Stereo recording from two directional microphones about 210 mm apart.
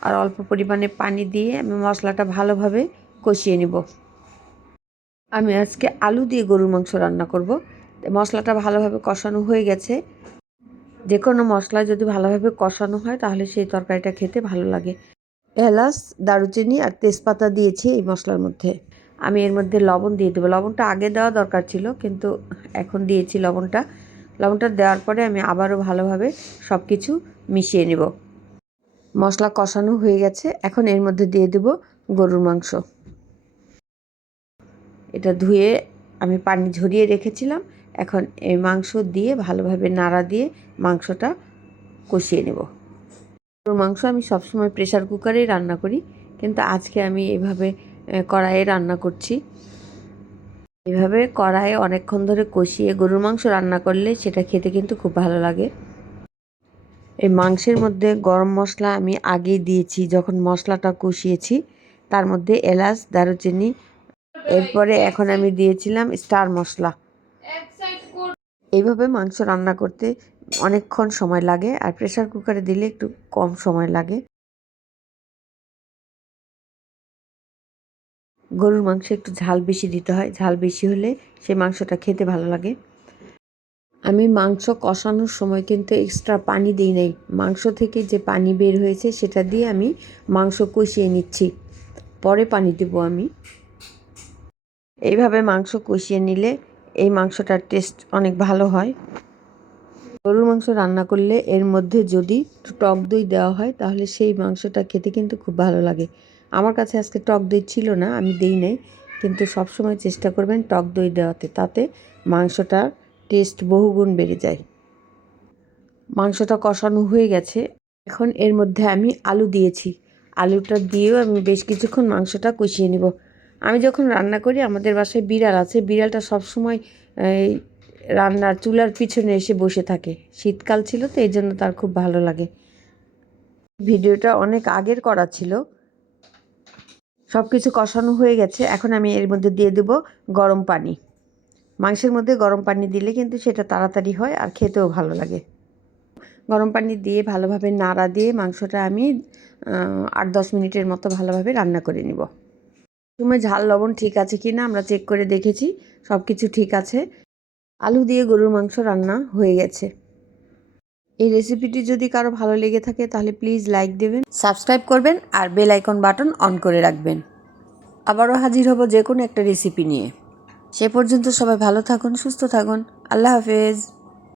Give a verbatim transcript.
আর অল্প পরিমাণে পানি দিয়ে আমি মশলাটা ভালোভাবে কষিয়ে নিব। আমি আজকে আলু দিয়ে গরুর মাংস রান্না করব। মশলাটা ভালোভাবে কষানো হয়ে গেছে। যে কোনো মশলা যদি ভালোভাবে কষানো হয় তাহলে সেই তরকারিটা খেতে ভালো লাগে। এলাচ, দারুচিনি আর তেজপাতা দিয়েছি এই মশলার মধ্যে। আমি এর মধ্যে লবণ দিয়ে দেবো। লবণটা আগে দেওয়া দরকার ছিল, কিন্তু এখন দিয়েছি লবণটা। লবণটা দেওয়ার পরে আমি আবারও ভালোভাবে সব কিছু মিশিয়ে নেব। মশলা কষানো হয়ে গেছে। এখন এর মধ্যে দিয়ে দেব গরুর মাংস। এটা ধুয়ে আমি পানি ঝরিয়ে রেখেছিলাম। এখন এই মাংস দিয়ে ভালোভাবে নাড়া দিয়ে মাংসটা কষিয়ে নেব। গরুর মাংস আমি সবসময় প্রেসার কুকারেই রান্না করি, কিন্তু আজকে আমি এভাবে কড়াইয়ে রান্না করছি। এভাবে কড়াইয়ে অনেকক্ষণ ধরে কষিয়ে গরুর মাংস রান্না করলে সেটা খেতে কিন্তু খুব ভালো লাগে। এই মাংসের মধ্যে গরম মশলা আমি আগেই দিয়েছি। যখন মশলাটা কষিয়েছি তার মধ্যে এলাচ, দারুচিনি, এরপরে এখন আমি দিয়েছিলাম স্টার মশলা। এইভাবে মাংস রান্না করতে অনেকক্ষণ সময় লাগে, আর প্রেসার কুকারে দিলে একটু কম সময় লাগে। গরুর মাংস একটু ঝাল বেশি দিতে হয়। ঝাল বেশি হলে সেই মাংসটা খেতে ভালো লাগে। আমি মাংস কষানোর সময় কিন্তু এক্সট্রা পানি দিই নাই। মাংস থেকে যে পানি বের হয়েছে সেটা দিয়ে আমি মাংস কষিয়ে নিচ্ছি, পরে পানি দেব আমি। এইভাবে মাংস কষিয়ে নিলে এই মাংসটার টেস্ট অনেক ভালো হয়। গরুর মাংস রান্না করলে এর মধ্যে যদি টক দই দেওয়া হয় তাহলে সেই মাংসটা খেতে কিন্তু খুব ভালো লাগে। আমার কাছে আজকে টক দই ছিল না, আমি দেই নাই, কিন্তু সবসময় চেষ্টা করবেন টক দই দেওয়াতে, তাতে মাংসটার টেস্ট বহুগুণ বেড়ে যায়। মাংসটা কষানো হয়ে গেছে। এখন এর মধ্যে আমি আলু দিয়েছি। আলুটা দিয়েও আমি বেশ কিছুক্ষণ মাংসটা কষিয়ে নিব। আমি যখন রান্না করি, আমাদের বাসায় বিড়াল আছে। বিড়ালটা সবসময় এই রান্নার চুলার পিছনে এসে বসে থাকে। শীতকাল ছিল তো এই জন্য তার খুব ভালো লাগে। ভিডিওটা অনেক আগের করা ছিল। সব কিছু কষানো হয়ে গেছে। এখন আমি এর মধ্যে দিয়ে দেব গরম পানি। মাংসের মধ্যে গরম পানি দিলে কিন্তু সেটা তাড়াতাড়ি হয় আর খেতেও ভালো লাগে। গরম পানি দিয়ে ভালোভাবে নাড়া দিয়ে মাংসটা আমি আট দশ মিনিটের মতো ভালোভাবে রান্না করে নিব। তুমি ঝাল লবণ ঠিক আছে কি না আমরা চেক করে দেখেছি, সব কিছু ঠিক আছে। আলু দিয়ে গরুর মাংস রান্না হয়ে গেছে। এই রেসিপিটি যদি কারো ভালো লেগে থাকে তাহলে প্লিজ লাইক দেবেন, সাবস্ক্রাইব করবেন আর বেল আইকন বাটন অন করে রাখবেন। আবারও হাজির হব যে কোনো একটা রেসিপি নিয়ে। সে পর্যন্ত সবাই ভালো থাকুন, সুস্থ থাকুন। আল্লাহ হাফেজ।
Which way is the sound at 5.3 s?
10° right (ahead or behind).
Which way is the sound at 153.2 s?
15° right (ahead or behind).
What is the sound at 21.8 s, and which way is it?
A woman's voice, 5° right (ahead or behind).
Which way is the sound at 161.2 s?
20° right (ahead or behind).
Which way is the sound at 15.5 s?
20° right (ahead or behind).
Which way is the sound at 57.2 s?
5° right (ahead or behind).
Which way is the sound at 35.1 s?
5° right (ahead or behind).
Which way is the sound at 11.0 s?
5° right (ahead or behind).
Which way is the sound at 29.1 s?
20° right (ahead or behind).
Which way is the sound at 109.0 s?
10° right (ahead or behind).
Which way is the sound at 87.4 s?
15° right (ahead or behind).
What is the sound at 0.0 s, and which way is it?
Speech, 5° right (ahead or behind).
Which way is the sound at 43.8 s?
15° right (ahead or behind).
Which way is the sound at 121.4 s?
15° right (ahead or behind).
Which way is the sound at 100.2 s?
10° right (ahead or behind).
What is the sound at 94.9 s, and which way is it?
Speech, 5° right (ahead or behind).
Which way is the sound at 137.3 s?
20° right (ahead or behind).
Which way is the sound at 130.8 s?
Centre (ahead or behind).